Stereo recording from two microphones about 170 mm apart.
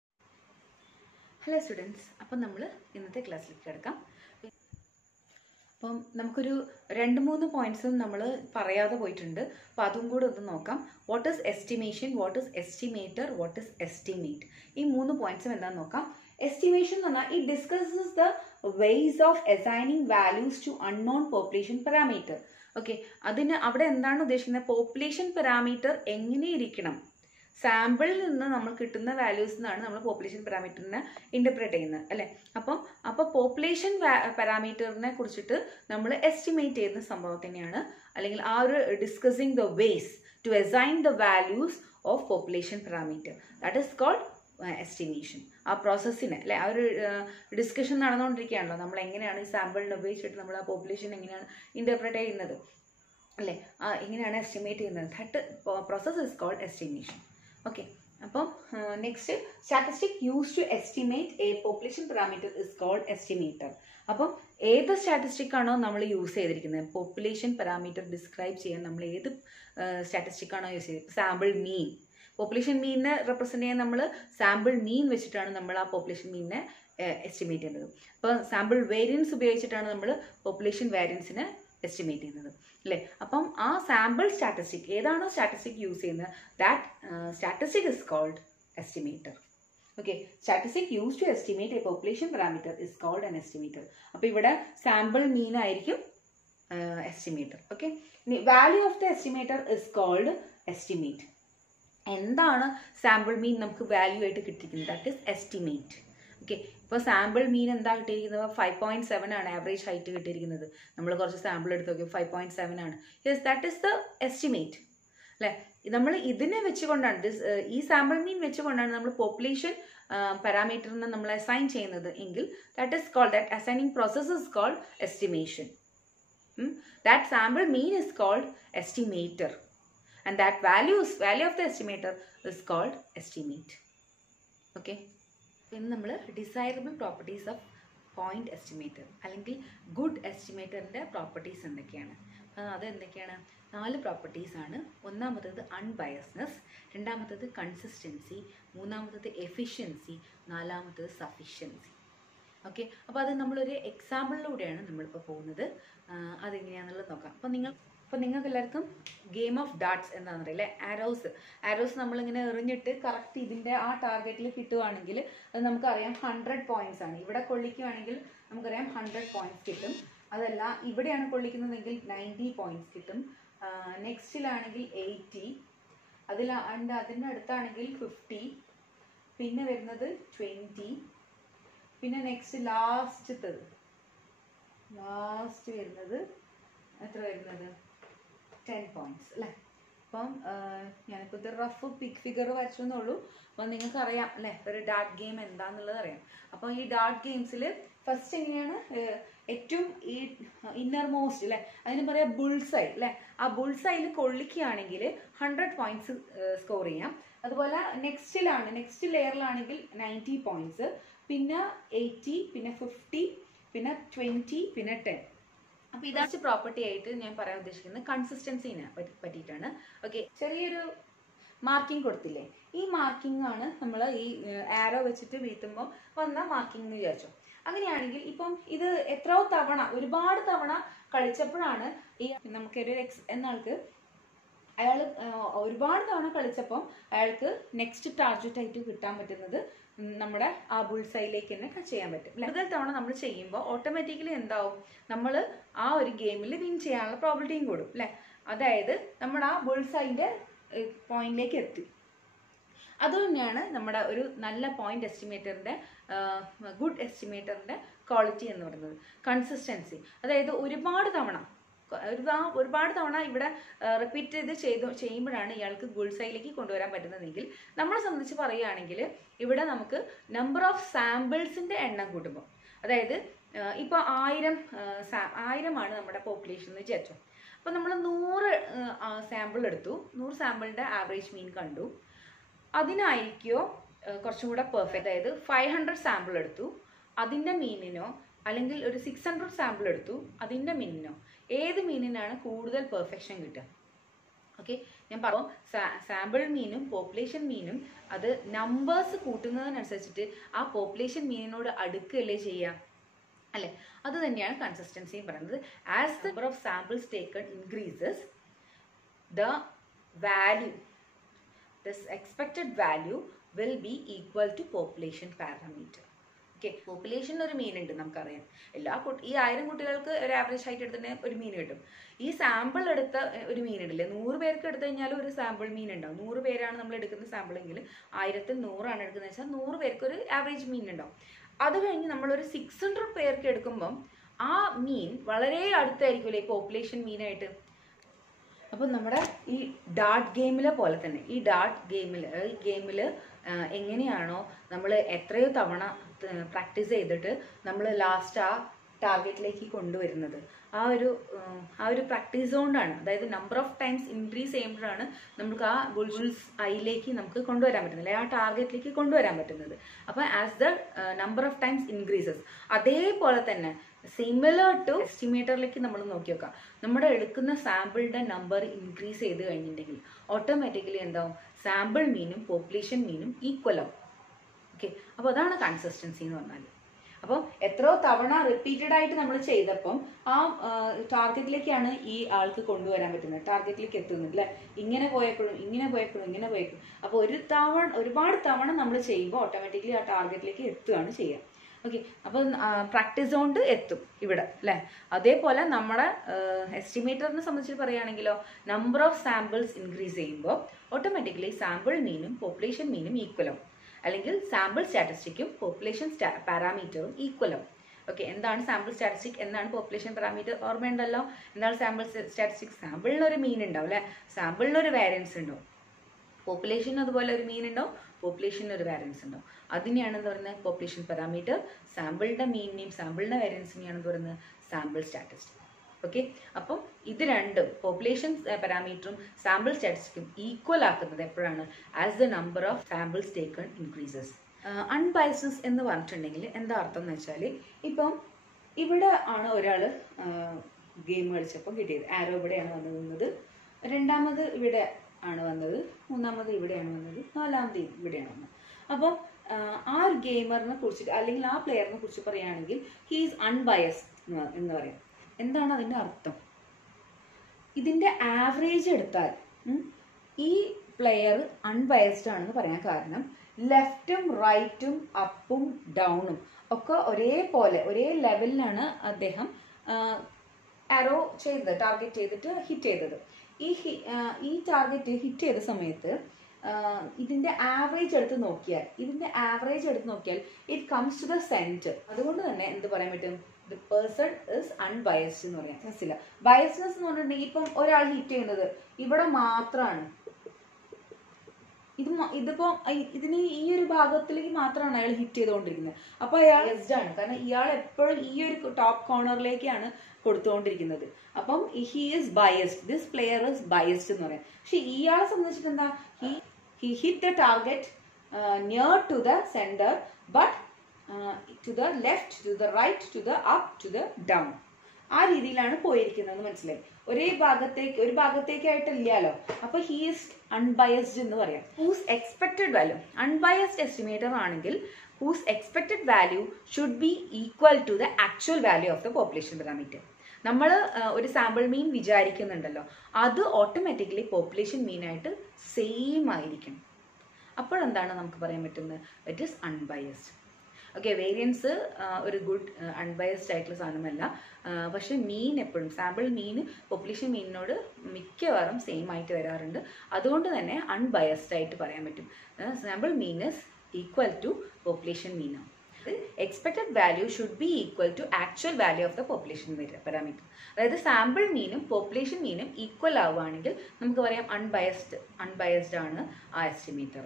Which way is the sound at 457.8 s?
45° left (ahead or behind).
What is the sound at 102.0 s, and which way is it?
A woman's voice, 30° left (ahead or behind).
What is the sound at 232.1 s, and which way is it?
Speech, 30° left (ahead or behind).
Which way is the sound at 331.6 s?
Centre (ahead or behind).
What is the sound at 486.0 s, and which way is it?
A woman's voice, 35° left (ahead or behind).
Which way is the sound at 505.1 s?
35° left (ahead or behind).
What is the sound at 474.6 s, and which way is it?
A woman's voice, 25° left (ahead or behind).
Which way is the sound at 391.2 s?
40° left (ahead or behind).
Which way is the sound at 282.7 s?
5° left (ahead or behind).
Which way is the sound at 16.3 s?
30° left (ahead or behind).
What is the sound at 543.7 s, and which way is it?
A woman's voice, 10° left (ahead or behind).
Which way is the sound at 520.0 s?
40° left (ahead or behind).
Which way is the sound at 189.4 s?
15° left (ahead or behind).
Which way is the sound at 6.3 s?
10° left (ahead or behind).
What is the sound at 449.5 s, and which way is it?
A woman's voice, 40° left (ahead or behind).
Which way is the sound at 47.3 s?
Centre (ahead or behind).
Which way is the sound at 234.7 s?
35° left (ahead or behind).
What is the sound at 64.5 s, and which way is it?
A woman's voice, 10° left (ahead or behind).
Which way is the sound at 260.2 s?
5° left (ahead or behind).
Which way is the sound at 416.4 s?
5° left (ahead or behind).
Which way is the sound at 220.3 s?
15° left (ahead or behind).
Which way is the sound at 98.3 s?
20° left (ahead or behind).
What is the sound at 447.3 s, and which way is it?
A man's voice, 35° left (ahead or behind).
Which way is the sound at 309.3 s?
5° left (ahead or behind).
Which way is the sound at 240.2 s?
35° left (ahead or behind).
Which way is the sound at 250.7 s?
45° left (ahead or behind).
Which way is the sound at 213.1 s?
40° left (ahead or behind).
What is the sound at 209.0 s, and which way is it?
A woman's voice, 40° left (ahead or behind).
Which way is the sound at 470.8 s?
20° left (ahead or behind).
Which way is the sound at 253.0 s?
40° left (ahead or behind).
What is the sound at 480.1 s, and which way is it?
A woman's voice, 25° left (ahead or behind).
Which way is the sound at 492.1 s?
30° left (ahead or behind).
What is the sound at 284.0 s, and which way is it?
A woman's voice, 5° left (ahead or behind).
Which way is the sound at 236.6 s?
30° left (ahead or behind).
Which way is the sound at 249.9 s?
15° left (ahead or behind).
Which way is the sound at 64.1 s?
35° left (ahead or behind).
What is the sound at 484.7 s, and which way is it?
A woman's voice, 25° left (ahead or behind).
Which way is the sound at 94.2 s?
45° left (ahead or behind).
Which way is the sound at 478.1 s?
25° left (ahead or behind).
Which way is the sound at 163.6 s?
25° left (ahead or behind).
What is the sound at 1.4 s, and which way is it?
Speech, 15° left (ahead or behind).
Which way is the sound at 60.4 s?
35° left (ahead or behind).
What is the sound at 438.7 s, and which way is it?
A man's voice, 35° left (ahead or behind).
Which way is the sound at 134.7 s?
Centre (ahead or behind).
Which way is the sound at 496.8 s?
20° left (ahead or behind).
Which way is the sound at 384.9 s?
35° left (ahead or behind).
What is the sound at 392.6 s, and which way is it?
Speech, 15° left (ahead or behind).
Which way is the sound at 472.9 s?
25° left (ahead or behind).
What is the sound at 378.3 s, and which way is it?
A woman's voice, 35° left (ahead or behind).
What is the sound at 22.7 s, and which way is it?
A woman's voice, 10° left (ahead or behind).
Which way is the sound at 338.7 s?
25° left (ahead or behind).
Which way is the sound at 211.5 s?
40° left (ahead or behind).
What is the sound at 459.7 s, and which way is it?
A woman's voice, 20° left (ahead or behind).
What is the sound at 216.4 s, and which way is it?
A woman's voice, 5° left (ahead or behind).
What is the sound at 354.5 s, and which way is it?
A woman's voice, 5° left (ahead or behind).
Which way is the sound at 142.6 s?
Centre (ahead or behind).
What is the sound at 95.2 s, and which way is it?
A woman's voice, 15° left (ahead or behind).